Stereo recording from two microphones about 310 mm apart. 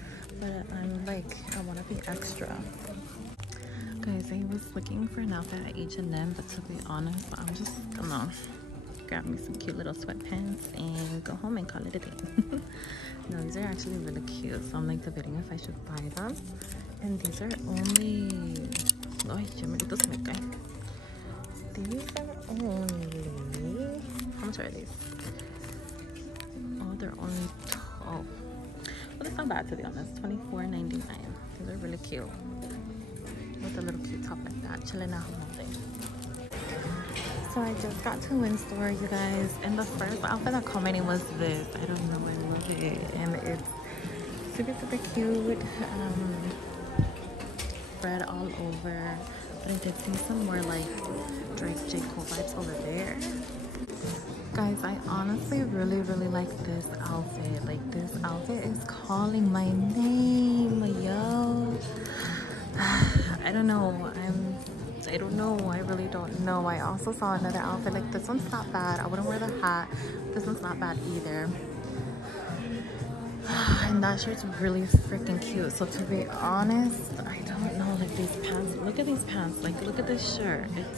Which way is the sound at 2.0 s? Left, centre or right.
Centre.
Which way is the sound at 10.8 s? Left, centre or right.
Centre.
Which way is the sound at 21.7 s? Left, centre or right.
Centre.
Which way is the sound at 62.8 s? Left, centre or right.
Centre.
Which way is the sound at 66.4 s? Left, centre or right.
Centre.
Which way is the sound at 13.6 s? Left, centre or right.
Centre.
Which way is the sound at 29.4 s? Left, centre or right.
Centre.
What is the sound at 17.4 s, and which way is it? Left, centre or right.
Speech, centre.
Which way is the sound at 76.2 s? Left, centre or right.
Centre.